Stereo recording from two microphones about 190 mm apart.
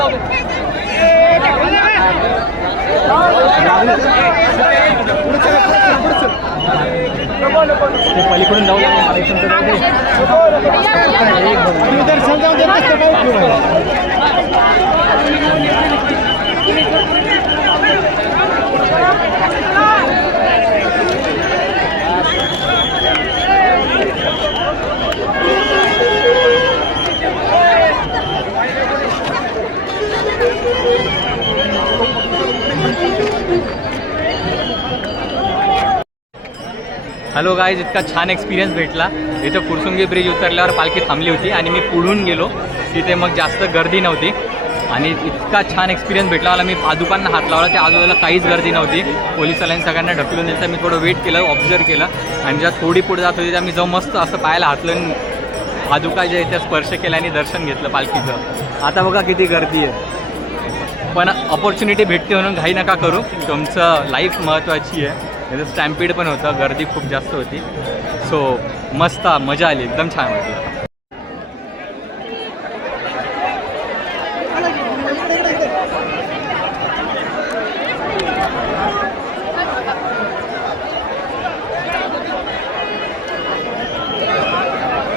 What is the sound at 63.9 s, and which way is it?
Speech, centre (ahead or behind).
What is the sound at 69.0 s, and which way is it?
Speech, centre (ahead or behind).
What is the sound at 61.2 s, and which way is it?
Speech, centre (ahead or behind).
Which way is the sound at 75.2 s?
25° right (ahead or behind).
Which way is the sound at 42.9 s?
Centre (ahead or behind).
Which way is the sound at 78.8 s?
10° right (ahead or behind).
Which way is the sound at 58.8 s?
10° left (ahead or behind).